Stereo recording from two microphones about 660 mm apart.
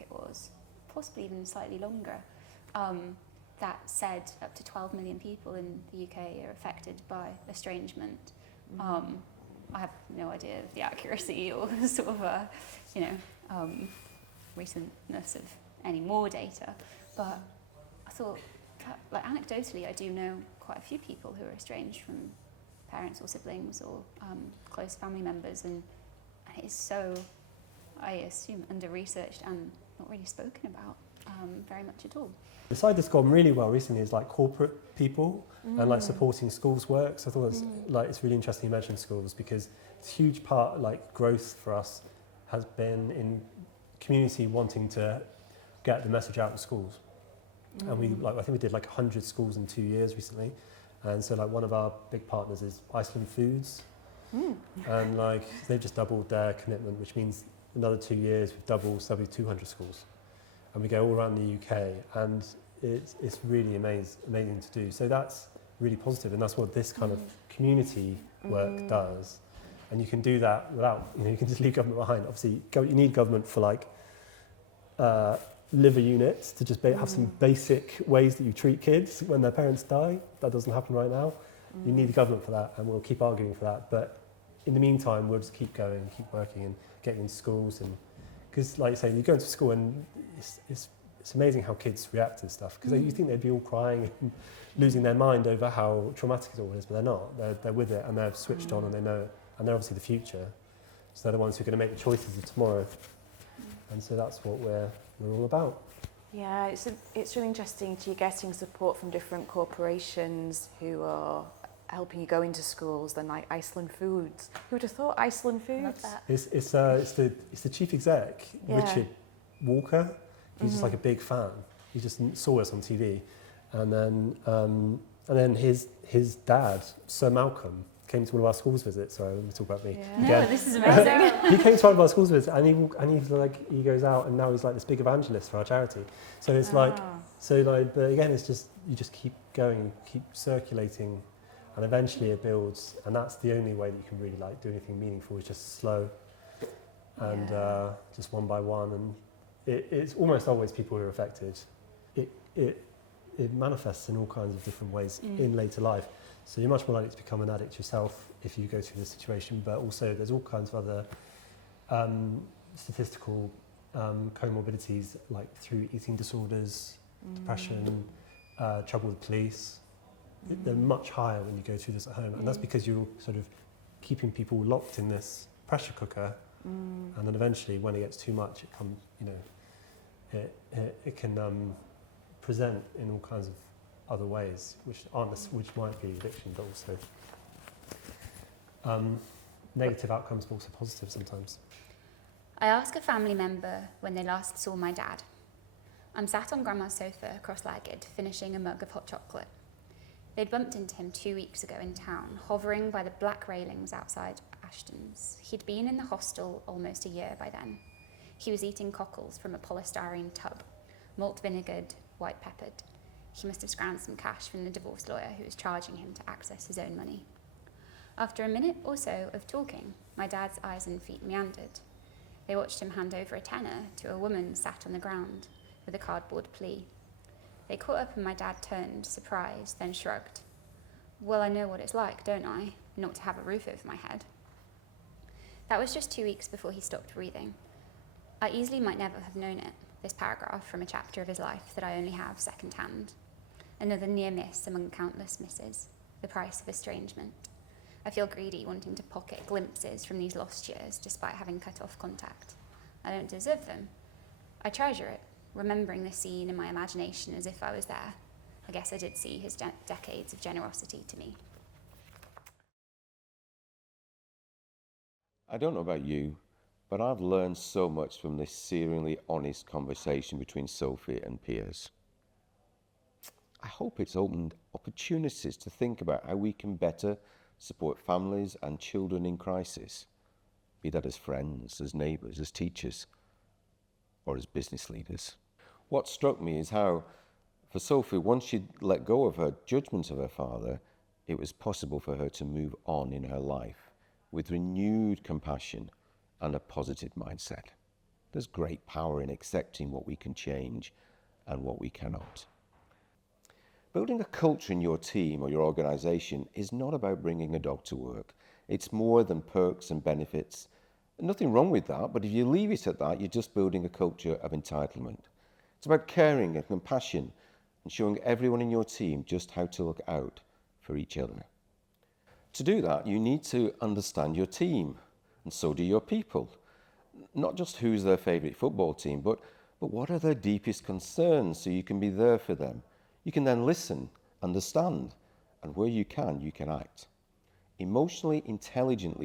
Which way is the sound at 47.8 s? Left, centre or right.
Left.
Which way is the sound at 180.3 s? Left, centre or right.
Left.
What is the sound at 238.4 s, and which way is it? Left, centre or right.
A woman's voice, right.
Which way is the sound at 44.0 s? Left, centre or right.
Left.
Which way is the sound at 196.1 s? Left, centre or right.
Right.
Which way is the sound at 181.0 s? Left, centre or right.
Left.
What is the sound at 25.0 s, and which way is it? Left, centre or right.
Speech, right.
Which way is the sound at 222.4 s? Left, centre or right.
Right.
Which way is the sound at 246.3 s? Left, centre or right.
Right.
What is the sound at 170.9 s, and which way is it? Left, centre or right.
Speech, left.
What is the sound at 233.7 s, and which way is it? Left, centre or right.
A woman's voice, right.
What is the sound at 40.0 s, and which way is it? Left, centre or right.
Speech, left.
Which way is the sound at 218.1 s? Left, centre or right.
Right.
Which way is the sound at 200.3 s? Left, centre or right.
Right.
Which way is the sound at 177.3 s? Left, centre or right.
Left.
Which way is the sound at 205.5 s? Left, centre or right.
Right.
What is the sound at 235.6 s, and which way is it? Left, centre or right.
A woman's voice, right.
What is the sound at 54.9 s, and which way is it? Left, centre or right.
A man's voice, left.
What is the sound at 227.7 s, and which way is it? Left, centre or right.
A woman's voice, right.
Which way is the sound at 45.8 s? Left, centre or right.
Left.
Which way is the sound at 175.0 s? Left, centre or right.
Left.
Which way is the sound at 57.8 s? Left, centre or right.
Left.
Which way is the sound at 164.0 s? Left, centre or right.
Left.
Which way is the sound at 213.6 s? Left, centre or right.
Right.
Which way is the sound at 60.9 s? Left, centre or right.
Left.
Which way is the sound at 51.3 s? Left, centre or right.
Left.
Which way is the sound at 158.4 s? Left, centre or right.
Left.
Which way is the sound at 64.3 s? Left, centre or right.
Left.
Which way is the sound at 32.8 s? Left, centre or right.
Left.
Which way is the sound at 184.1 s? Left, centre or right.
Left.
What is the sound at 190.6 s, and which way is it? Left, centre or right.
A man's voice, left.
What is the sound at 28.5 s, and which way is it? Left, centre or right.
Speech, right.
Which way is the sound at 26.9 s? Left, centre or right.
Right.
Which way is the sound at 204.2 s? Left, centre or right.
Right.